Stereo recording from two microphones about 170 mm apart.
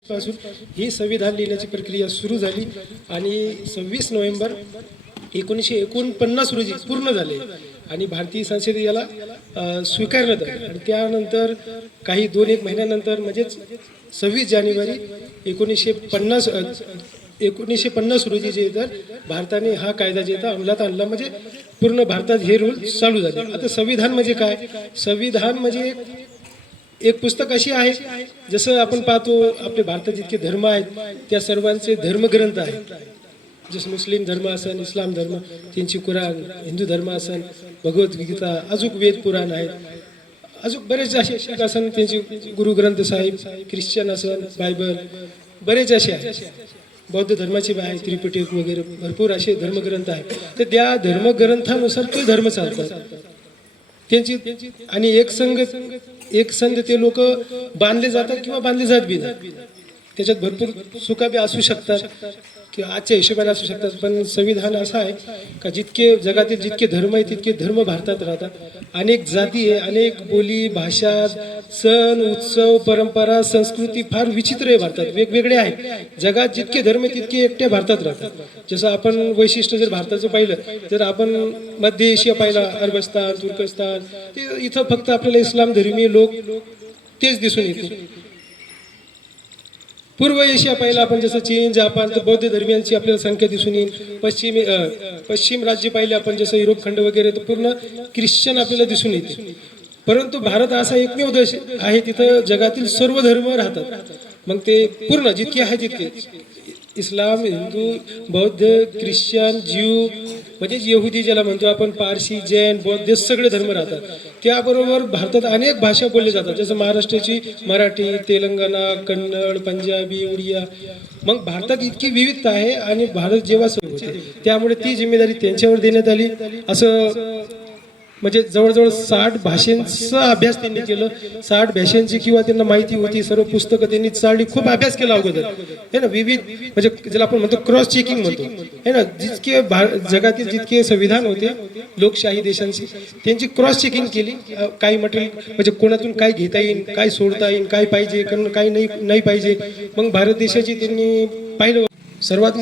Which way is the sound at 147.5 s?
25° left (ahead or behind).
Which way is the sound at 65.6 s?
30° left (ahead or behind).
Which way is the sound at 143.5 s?
Centre (ahead or behind).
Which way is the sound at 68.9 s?
30° left (ahead or behind).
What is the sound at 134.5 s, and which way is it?
A man's voice, centre (ahead or behind).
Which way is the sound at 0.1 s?
30° left (ahead or behind).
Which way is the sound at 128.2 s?
25° left (ahead or behind).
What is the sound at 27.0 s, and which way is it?
A man's voice, 30° left (ahead or behind).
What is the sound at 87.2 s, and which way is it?
A man's voice, 30° left (ahead or behind).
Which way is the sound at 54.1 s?
30° left (ahead or behind).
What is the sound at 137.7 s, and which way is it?
A man's voice, 25° left (ahead or behind).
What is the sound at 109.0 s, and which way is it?
A man's voice, 30° left (ahead or behind).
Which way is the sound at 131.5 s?
25° left (ahead or behind).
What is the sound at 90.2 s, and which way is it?
A man's voice, 30° left (ahead or behind).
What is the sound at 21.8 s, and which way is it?
A man's voice, 30° left (ahead or behind).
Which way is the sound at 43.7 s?
30° left (ahead or behind).